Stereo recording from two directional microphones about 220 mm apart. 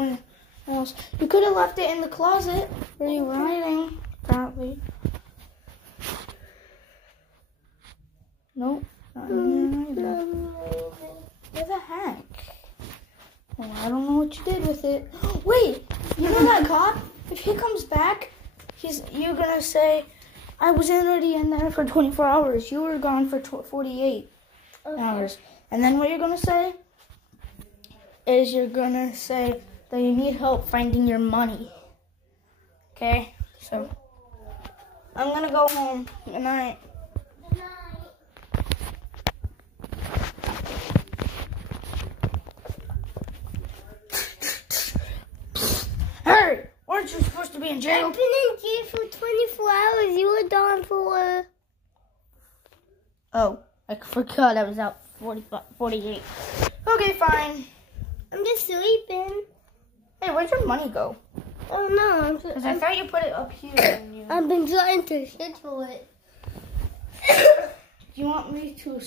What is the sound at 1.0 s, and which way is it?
A woman's voice, 20° left (ahead or behind).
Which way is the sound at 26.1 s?
25° left (ahead or behind).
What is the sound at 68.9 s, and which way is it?
A woman's voice, 40° right (ahead or behind).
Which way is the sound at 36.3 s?
30° left (ahead or behind).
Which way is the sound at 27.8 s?
30° left (ahead or behind).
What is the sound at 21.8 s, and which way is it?
A woman's voice, 10° right (ahead or behind).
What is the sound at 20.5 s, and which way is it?
A woman's voice, 50° left (ahead or behind).